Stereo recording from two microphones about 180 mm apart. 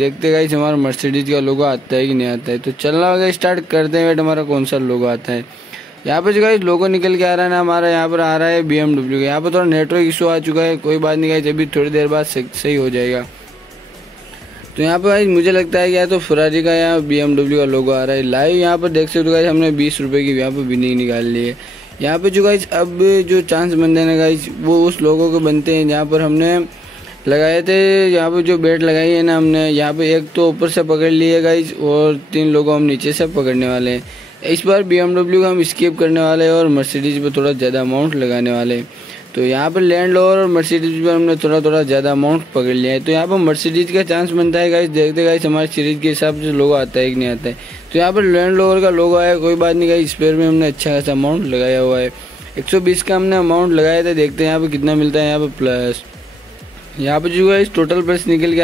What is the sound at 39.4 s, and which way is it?
Speech, 10° right (ahead or behind).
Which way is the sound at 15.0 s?
Centre (ahead or behind).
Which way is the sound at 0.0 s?
Centre (ahead or behind).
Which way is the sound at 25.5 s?
10° right (ahead or behind).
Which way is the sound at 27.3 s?
Centre (ahead or behind).